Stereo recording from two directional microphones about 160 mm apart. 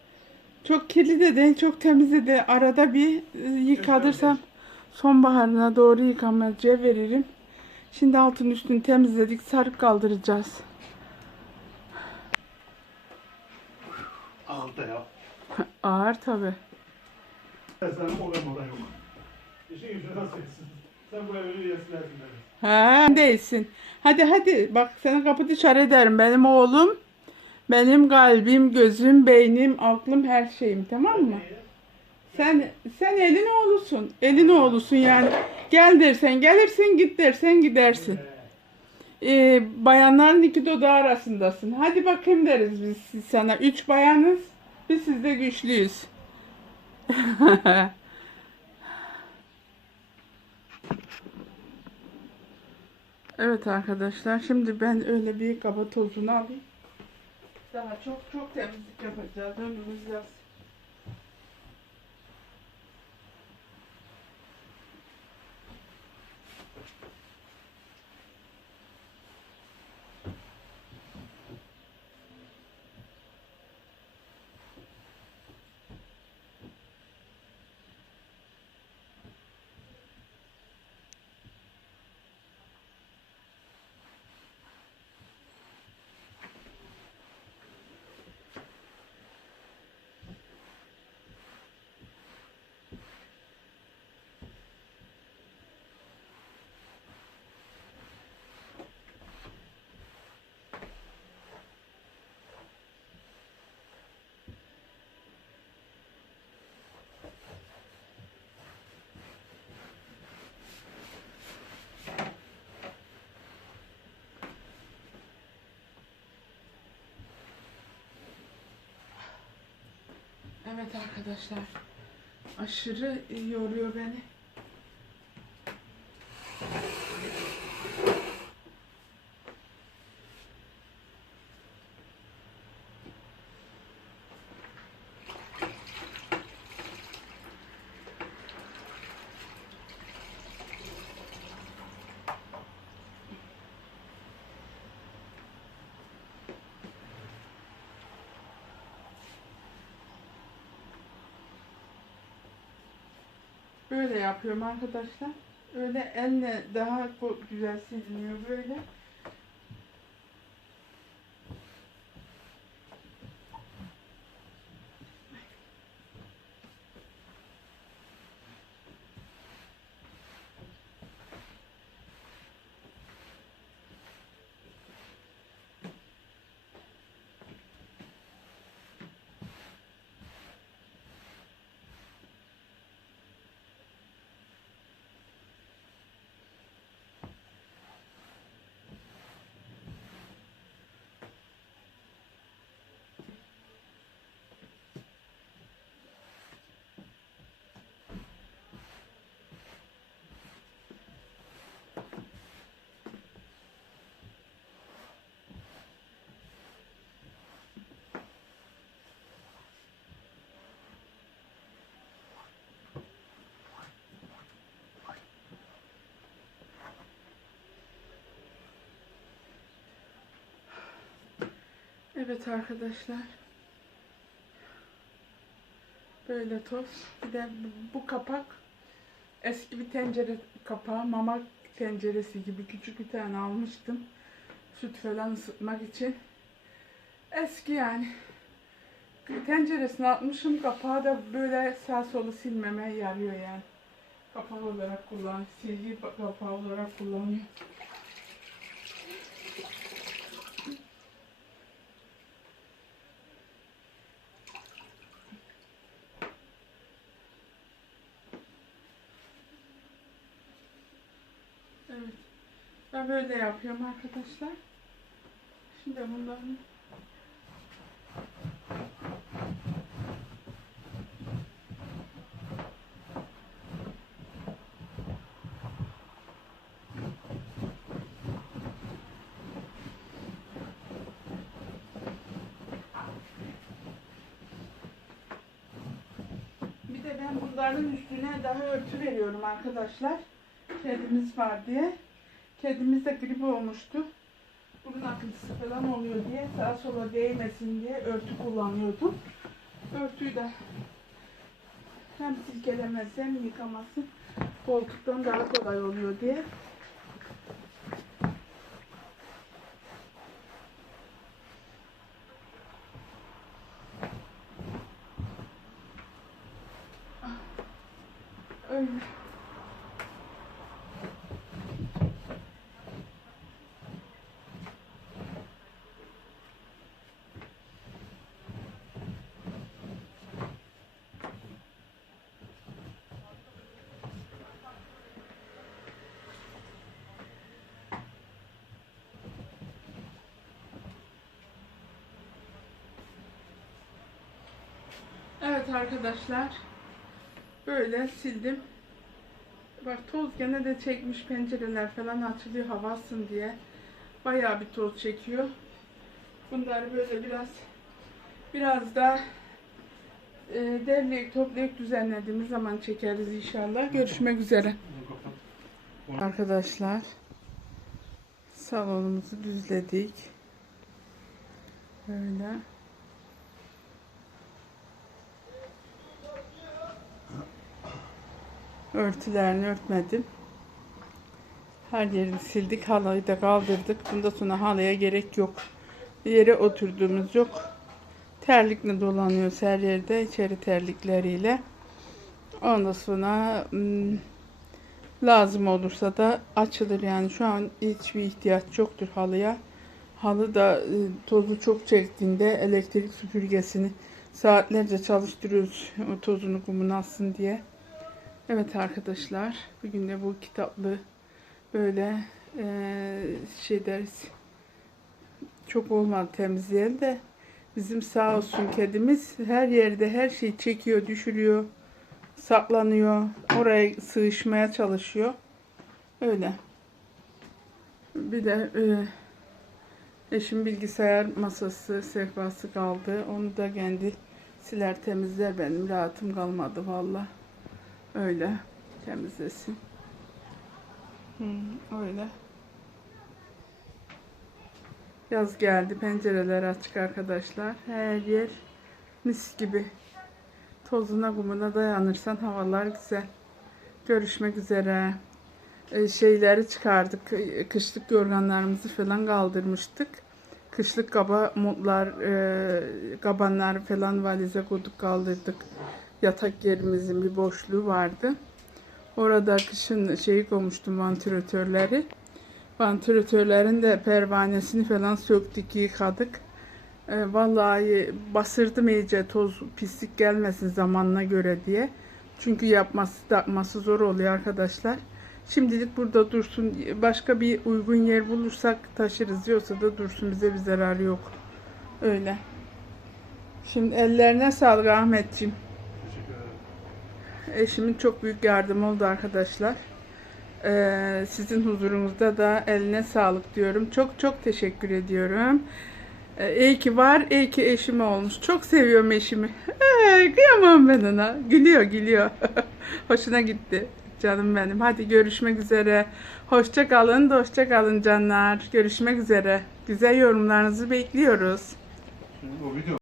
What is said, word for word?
Çok kirli de değil, çok temiz de değil. Arada bir yıkadırsam sonbaharına doğru yıkamacıya veririm. Şimdi altın üstünü temizledik. Sarıp kaldıracağız. Ağır da ya. Ağır tabi. Sen oraya moda yok. İşin gücü nasıl etsin? Sen bu evini yesinlersin. Ha, değilsin. Hadi hadi bak seni kapı dışarı ederim. Benim oğlum, benim kalbim, gözüm, beynim, aklım, her şeyim, tamam mı? Sen sen elin oğlusun. Elin oğlusun yani. Gel dersen gelirsin, git dersen gidersin. Ee, bayanların iki dodağı arasındasın. Hadi bakayım deriz biz sana. Üç bayanız, biz sizde güçlüyüz. Evet arkadaşlar, şimdi ben öyle bir kaba tozunu alayım. Daha çok çok temizlik yapacağız. Ömrümüz yaz. Evet arkadaşlar, aşırı yoruyor beni. Böyle yapıyorum arkadaşlar. Öyle elle daha güzel siliniyor böyle. Evet arkadaşlar, böyle toz. Bir de bu kapak eski bir tencere kapağı, mama tenceresi gibi küçük bir tane almıştım süt falan ısıtmak için. Eski yani, tenceresine atmışım, kapağı da böyle sağ solu silmemeye yarıyor yani. Kapağı olarak kullan, silgi kapağı olarak kullanıyor. Evet. Ben böyle yapıyorum arkadaşlar. Şimdi bunların bir de ben bunların üstüne daha örtü veriyorum arkadaşlar. Kedimiz var diye. Kedimiz de grip olmuştu. Burun akıntısı falan oluyor diye, sağa sola değmesin diye örtü kullanıyordum. Örtüyü de hem silkelemez hem yıkaması koltuktan daha kolay oluyor diye. Öyle. Evet arkadaşlar, böyle sildim. Bak toz gene de çekmiş, pencereler falan açılıyor hava alsın diye. Bayağı bir toz çekiyor. Bunları böyle biraz biraz da e, derleyip toplayıp düzenlediğimiz zaman çekeriz inşallah. Görüşmek üzere. Arkadaşlar, salonumuzu düzledik. Böyle. Örtülerini örtmedim. Her yerini sildik. Halıyı da kaldırdık. Bundan sonra halıya gerek yok. Yere oturduğumuz yok. Terlikle dolanıyoruz her yerde. İçeri terlikleriyle. Ondan sonra hmm, lazım olursa da açılır. Yani şu an hiçbir ihtiyaç yoktur halıya. Halı da e, tozu çok çektiğinde elektrik süpürgesini saatlerce çalıştırıyoruz. O tozunu kumunu alsın diye. Evet arkadaşlar, bugün de bu kitaplı böyle e, şey deriz, çok olmadı temizleyelim de bizim sağ olsun kedimiz her yerde her şeyi çekiyor, düşürüyor, saklanıyor, oraya sığışmaya çalışıyor. Öyle. Bir de e, eşim bilgisayar masası, sehpası kaldı. Onu da kendi siler temizler, benim rahatım kalmadı vallahi. Öyle temizlesin. Hmm, öyle. Yaz geldi. Pencereler açık arkadaşlar. Her yer mis gibi. Tozuna kumuna dayanırsan havalar güzel. Görüşmek üzere. Ee, şeyleri çıkardık. Kışlık yorganlarımızı falan kaldırmıştık. Kışlık kaba, montlar, e, kabanlar falan valize koyduk, kaldırdık. Yatak yerimizin bir boşluğu vardı. Orada kışın şeyi koymuştum, vantilatörleri. Vantilatörlerin de pervanesini falan söktük, yıkadık. E, vallahi basırdım iyice, toz pislik gelmesin zamanına göre diye. Çünkü yapması takması zor oluyor arkadaşlar. Şimdilik burada dursun. Başka bir uygun yer bulursak taşırız, diyorsa da dursun, bize bir zararı yok. Öyle. Şimdi ellerine sağlık Ahmetciğim. Eşimin çok büyük yardımı oldu arkadaşlar. Ee, sizin huzurunuzda da eline sağlık diyorum. Çok çok teşekkür ediyorum. Ee, iyi ki var, iyi ki eşim olmuş. Çok seviyorum eşimi. Ee, kıyamam ben ona. Gülüyor, gülüyor. Hoşuna gitti. Canım benim. Hadi görüşmek üzere. Hoşça kalın, hoşça kalın canlar. Görüşmek üzere. Güzel yorumlarınızı bekliyoruz. O video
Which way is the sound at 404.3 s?
20° right (ahead or behind).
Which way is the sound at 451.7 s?
15° right (ahead or behind).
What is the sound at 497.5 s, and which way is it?
Speech, 15° right (ahead or behind).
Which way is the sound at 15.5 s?
20° right (ahead or behind).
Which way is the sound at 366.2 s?
15° right (ahead or behind).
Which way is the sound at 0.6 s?
50° right (ahead or behind).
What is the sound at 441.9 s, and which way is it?
Speech, 10° right (ahead or behind).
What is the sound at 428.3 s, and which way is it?
Speech, 20° right (ahead or behind).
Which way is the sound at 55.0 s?
35° right (ahead or behind).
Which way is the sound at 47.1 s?
35° right (ahead or behind).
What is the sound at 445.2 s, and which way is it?
Speech, 15° right (ahead or behind).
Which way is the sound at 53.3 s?
15° right (ahead or behind).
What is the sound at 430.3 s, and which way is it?
Speech, 15° right (ahead or behind).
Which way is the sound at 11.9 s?
25° right (ahead or behind).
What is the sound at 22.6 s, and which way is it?
Speech, 35° right (ahead or behind).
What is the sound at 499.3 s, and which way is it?
Speech, 20° right (ahead or behind).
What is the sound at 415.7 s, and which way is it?
A woman's voice, 10° right (ahead or behind).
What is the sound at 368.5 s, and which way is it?
Speech, 15° right (ahead or behind).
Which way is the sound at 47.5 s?
35° right (ahead or behind).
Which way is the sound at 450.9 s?
15° right (ahead or behind).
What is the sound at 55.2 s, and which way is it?
Speech, 55° right (ahead or behind).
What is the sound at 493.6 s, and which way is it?
Speech, 20° right (ahead or behind).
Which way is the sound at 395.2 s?
15° right (ahead or behind).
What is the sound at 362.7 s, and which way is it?
Speech, 30° right (ahead or behind).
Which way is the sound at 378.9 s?
15° right (ahead or behind).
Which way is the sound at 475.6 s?
20° right (ahead or behind).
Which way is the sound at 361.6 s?
5° right (ahead or behind).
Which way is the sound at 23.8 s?
40° right (ahead or behind).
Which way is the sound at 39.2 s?
40° right (ahead or behind).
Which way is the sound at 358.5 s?
35° right (ahead or behind).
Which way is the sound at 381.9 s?
10° right (ahead or behind).